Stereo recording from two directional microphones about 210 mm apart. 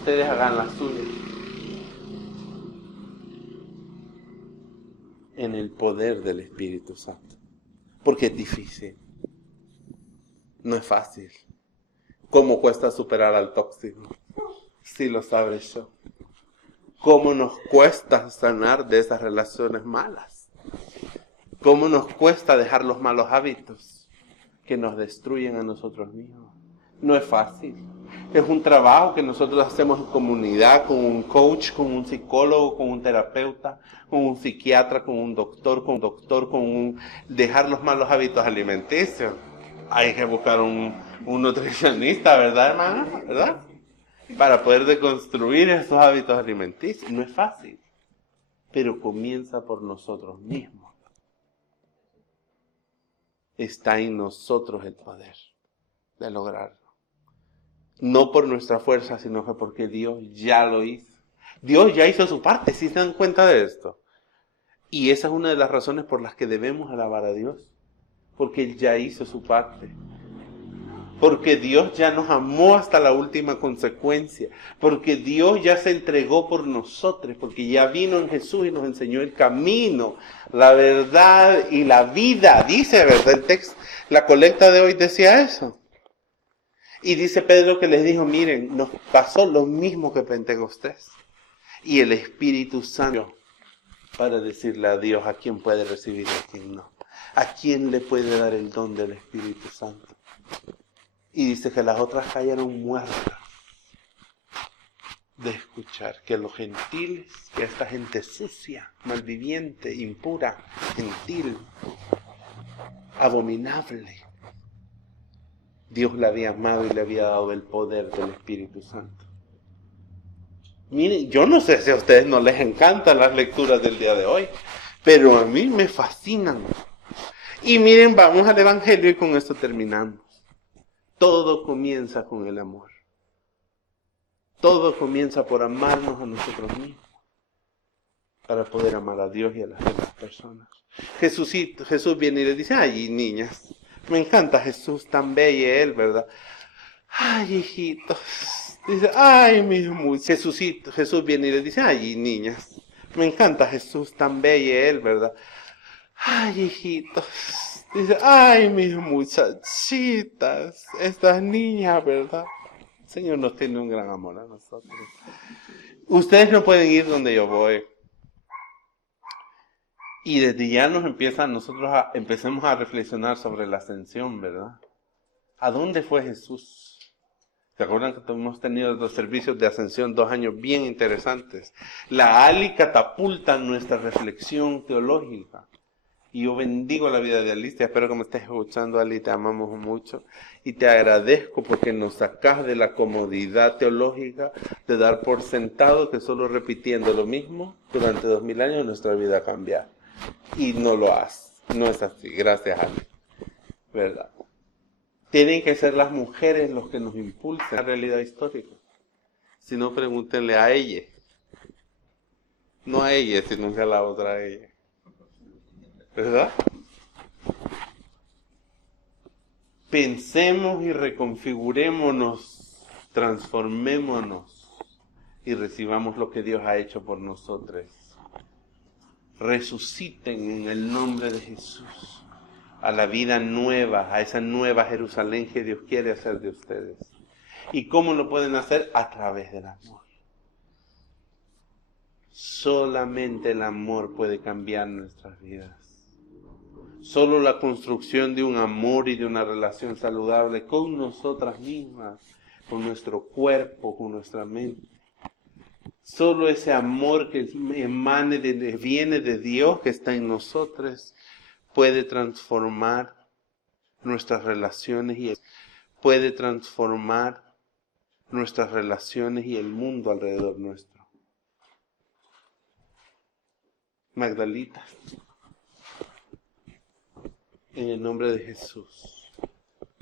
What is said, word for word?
Ustedes hagan las suyas. En el poder del Espíritu Santo. Porque es difícil. No es fácil. ¿Cómo cuesta superar al tóxico? Sí lo sabré yo. ¿Cómo nos cuesta sanar de esas relaciones malas? ¿Cómo nos cuesta dejar los malos hábitos que nos destruyen a nosotros mismos? No es fácil. Es un trabajo que nosotros hacemos en comunidad, con un coach, con un psicólogo, con un terapeuta, con un psiquiatra, con un doctor, con un doctor, con un... dejar los malos hábitos alimenticios. Hay que buscar un, un nutricionista, ¿verdad, hermana? ¿Verdad? Para poder deconstruir esos hábitos alimenticios. No es fácil. Pero comienza por nosotros mismos. Está en nosotros el poder de lograrlo. No por nuestra fuerza, sino que porque Dios ya lo hizo. Dios ya hizo su parte, ¿sí se dan cuenta de esto? Y esa es una de las razones por las que debemos alabar a Dios. Porque Él ya hizo su parte. Porque Dios ya nos amó hasta la última consecuencia. Porque Dios ya se entregó por nosotros. Porque ya vino en Jesús y nos enseñó el camino, la verdad y la vida. Dice, ¿verdad? El texto, la colecta de hoy decía eso. Y dice Pedro que les dijo, miren, nos pasó lo mismo que Pentecostés. Y el Espíritu Santo para decirle a Dios a quién puede recibir y a quién no. A quién le puede dar el don del Espíritu Santo. Y dice que las otras cayeron muertas de escuchar que los gentiles, que esta gente sucia, malviviente, impura, gentil, abominable, Dios le había amado y le había dado el poder del Espíritu Santo. Miren, yo no sé si a ustedes no les encantan las lecturas del día de hoy, pero a mí me fascinan. Y miren, vamos al Evangelio y con esto terminamos. Todo comienza con el amor. Todo comienza por amarnos a nosotros mismos, para poder amar a Dios y a las demás personas. Jesús, Jesús viene y le dice, ay, niñas, me encanta Jesús, tan bello Él, ¿verdad? Ay, hijitos. Dice, ay, mi Jesús, Jesús viene y le dice, ay, niñas, me encanta Jesús, tan bello Él, ¿verdad? Ay, hijitos. Dice, ay, mis muchachitas, estas niñas, ¿verdad? El Señor nos tiene un gran amor a nosotros. Ustedes no pueden ir donde yo voy. Y desde ya nos empiezan, nosotros a, empecemos a reflexionar sobre la ascensión, ¿verdad? ¿A dónde fue Jesús? ¿Se acuerdan que hemos tenido los servicios de ascensión dos años bien interesantes? La Ali catapulta nuestra reflexión teológica. Y yo bendigo la vida de Alicia. Espero que me estés escuchando, Ali. Te amamos mucho. Y te agradezco porque nos sacas de la comodidad teológica de dar por sentado que solo repitiendo lo mismo durante dos mil años nuestra vida va a cambiar. Y no lo haces. No es así. Gracias, Ali. ¿Verdad? Tienen que ser las mujeres los que nos impulsen a la realidad histórica. Si no, pregúntenle a ella. No a ella, sino a la otra a ella. ¿Verdad? Pensemos y reconfigurémonos, transformémonos y recibamos lo que Dios ha hecho por nosotros. Resuciten en el nombre de Jesús a la vida nueva, a esa nueva Jerusalén que Dios quiere hacer de ustedes. ¿Y cómo lo pueden hacer? A través del amor. Solamente el amor puede cambiar nuestras vidas. Solo la construcción de un amor y de una relación saludable con nosotras mismas, con nuestro cuerpo, con nuestra mente. Solo ese amor que emane de, viene de Dios, que está en nosotros, puede transformar nuestras relaciones y puede transformar nuestras relaciones y el mundo alrededor nuestro. Magdalitas. En el nombre de Jesús.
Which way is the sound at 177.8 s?
40° left (ahead or behind).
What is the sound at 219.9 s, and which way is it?
A man's voice, 35° left (ahead or behind).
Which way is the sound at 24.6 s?
45° left (ahead or behind).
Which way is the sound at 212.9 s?
50° left (ahead or behind).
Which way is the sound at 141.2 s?
45° left (ahead or behind).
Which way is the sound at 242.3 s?
40° left (ahead or behind).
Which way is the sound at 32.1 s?
35° left (ahead or behind).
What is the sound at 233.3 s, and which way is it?
A man's voice, 40° left (ahead or behind).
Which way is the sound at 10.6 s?
50° left (ahead or behind).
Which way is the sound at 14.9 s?
40° left (ahead or behind).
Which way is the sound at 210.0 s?
50° left (ahead or behind).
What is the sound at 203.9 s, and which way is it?
Speech, 40° left (ahead or behind).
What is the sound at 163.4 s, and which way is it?
A man's voice, 45° left (ahead or behind).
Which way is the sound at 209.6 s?
45° left (ahead or behind).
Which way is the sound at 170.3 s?
45° left (ahead or behind).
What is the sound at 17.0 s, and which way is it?
A man's voice, 40° left (ahead or behind).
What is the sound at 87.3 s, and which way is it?
A man's voice, 40° left (ahead or behind).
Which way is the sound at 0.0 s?
25° left (ahead or behind).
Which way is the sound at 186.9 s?
35° left (ahead or behind).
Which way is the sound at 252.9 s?
40° left (ahead or behind).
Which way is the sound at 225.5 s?
40° left (ahead or behind).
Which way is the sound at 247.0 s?
40° left (ahead or behind).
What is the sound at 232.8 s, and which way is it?
A man's voice, 40° left (ahead or behind).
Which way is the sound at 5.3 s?
30° left (ahead or behind).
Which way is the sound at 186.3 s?
35° left (ahead or behind).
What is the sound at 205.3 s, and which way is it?
Speech, 35° left (ahead or behind).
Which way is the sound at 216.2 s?
45° left (ahead or behind).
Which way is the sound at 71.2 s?
40° left (ahead or behind).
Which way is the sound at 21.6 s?
50° left (ahead or behind).